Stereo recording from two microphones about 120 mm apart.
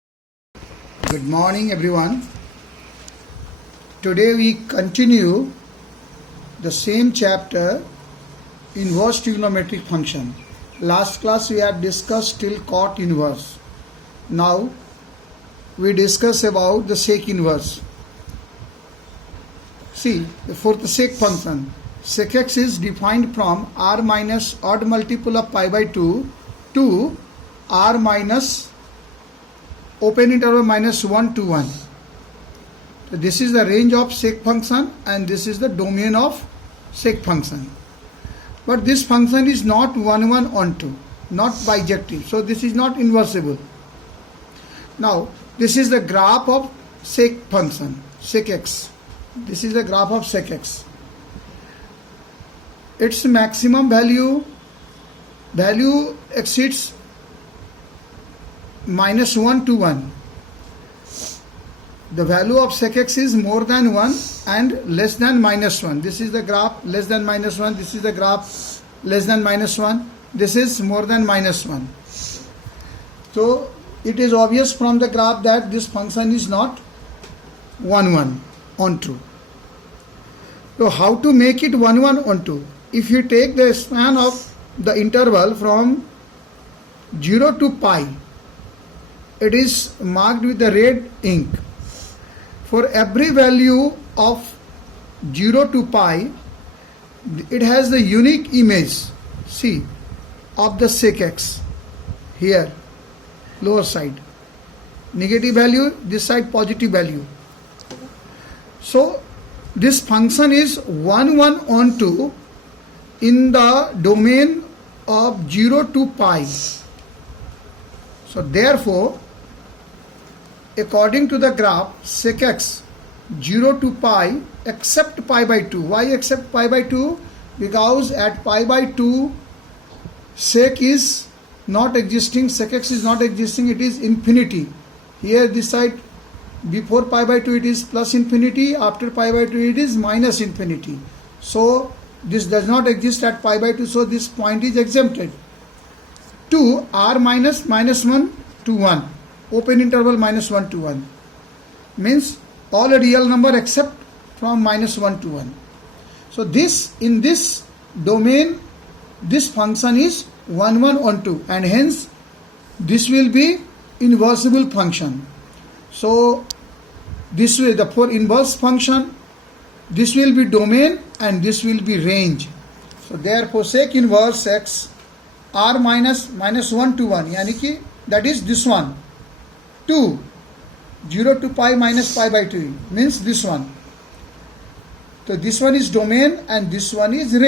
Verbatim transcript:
Good morning everyone. Today we continue the same chapter, inverse trigonometric function. Last class we had discussed till cot inverse. Now we discuss about the sec inverse. See, for the sec function, sec x is defined from r minus odd multiple of pi by two to r minus open interval minus one to one. So this is the range of sec function and this is the domain of sec function. But this function is not one one on two, not bijective. So this is not inversible. Now this is the graph of sec function, sec x. This is the graph of sec x. Its maximum value, value exceeds minus one to one. The value of sec x is more than one and less than minus one. This is the graph less than minus one. This is the graph less than minus one. This is more than minus one. So it is obvious from the graph that this function is not one one on two. So how to make it one one on two? If you take the span of the interval from zero to pi, it is marked with the red ink. For every value of zero to pi, it has the unique image, see, of the sec x here, lower side. Negative value, this side positive value. So this function is one one on two in the domain of zero to pi. So therefore, according to the graph, sec x zero to pi except pi by two. Why except pi by two? Because at pi by two sec is not existing, sec x is not existing, it is infinity. Here this side before pi by two it is plus infinity, after pi by two it is minus infinity. So this does not exist at pi by two, so this point is exempted. To r minus minus one to one. Open interval minus one to one means all real number except from minus one to one. So this, in this domain, this function is one one on two and hence this will be inversible function. So this way, the for inverse function, this will be domain and this will be range. So therefore sec inverse x r minus minus one to one, yani ki that is this one. two, zero to pi minus pi by two means this one. So this one is domain and this one is range.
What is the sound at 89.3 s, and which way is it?
Speech, 90° left.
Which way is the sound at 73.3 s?
55° left (ahead or behind).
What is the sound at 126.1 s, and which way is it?
Speech, 90° left.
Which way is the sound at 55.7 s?
90° left.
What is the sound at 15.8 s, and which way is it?
Speech, 60° left (ahead or behind).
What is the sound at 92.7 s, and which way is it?
Speech, 90° left.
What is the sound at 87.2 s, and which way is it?
Speech, 90° left.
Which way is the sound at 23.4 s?
90° left.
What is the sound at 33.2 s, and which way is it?
Speech, 90° left.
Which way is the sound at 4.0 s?
90° left.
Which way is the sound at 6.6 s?
75° left (ahead or behind).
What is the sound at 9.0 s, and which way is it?
Speech, 90° left.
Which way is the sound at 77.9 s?
90° left.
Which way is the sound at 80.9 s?
90° left.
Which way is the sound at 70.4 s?
90° left.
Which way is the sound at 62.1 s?
90° left.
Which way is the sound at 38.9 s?
90° left.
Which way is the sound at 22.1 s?
90° left.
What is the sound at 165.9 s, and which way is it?
Speech, 65° left (ahead or behind).